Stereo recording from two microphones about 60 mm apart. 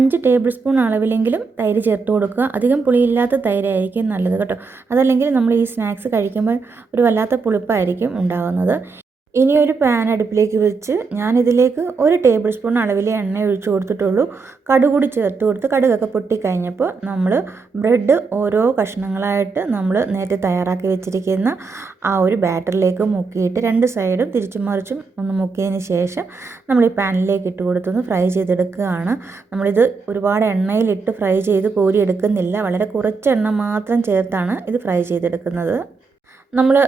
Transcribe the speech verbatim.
അഞ്ച് table spoon അളവിലെങ്കിലും തൈര് ചേർത്ത് കൊടുക്കുക. അധികം പുളിയില്ലാത്ത തൈരായിരിക്കും നല്ലത് കേട്ടോ. അതല്ലെങ്കിൽ നമ്മൾ ഈ സ്നാക്സ് കഴിക്കുമ്പോൾ ഒരു വല്ലാത്ത പുളിപ്പായിരിക്കും ഉണ്ടാകുന്നത്. ഇനി ഒരു പാൻ അടുപ്പിലേക്ക് വെച്ച് ഞാനിതിലേക്ക് ഒരു ടേബിൾ സ്പൂൺ അളവിലെ എണ്ണ ഒഴിച്ചു കൊടുത്തിട്ടുള്ളൂ. കടുകൂടി ചേർത്ത് കൊടുത്ത് കടുകൊക്കെ പൊട്ടിക്കഴിഞ്ഞപ്പോൾ നമ്മൾ ബ്രെഡ് ഓരോ കഷ്ണങ്ങളായിട്ട് നമ്മൾ നേരത്തെ തയ്യാറാക്കി വെച്ചിരിക്കുന്ന ആ ഒരു ബാറ്ററിലേക്ക് മുക്കിയിട്ട് രണ്ട് സൈഡും തിരിച്ചും മറിച്ചും ഒന്ന് മുക്കിയതിന് ശേഷം നമ്മൾ ഈ പാനിലേക്ക് ഇട്ട് കൊടുത്തൊന്ന് ഫ്രൈ ചെയ്തെടുക്കുകയാണ്. നമ്മളിത് ഒരുപാട് എണ്ണയിലിട്ട് ഫ്രൈ ചെയ്ത് കോരി എടുക്കുന്നില്ല, വളരെ കുറച്ച് എണ്ണ മാത്രം ചേർത്താണ് ഇത് ഫ്രൈ ചെയ്തെടുക്കുന്നത്. നമ്മൾ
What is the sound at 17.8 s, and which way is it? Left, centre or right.
A woman's voice, right.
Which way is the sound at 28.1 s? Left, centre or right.
Right.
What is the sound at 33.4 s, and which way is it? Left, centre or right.
Speech, right.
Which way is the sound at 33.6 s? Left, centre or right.
Right.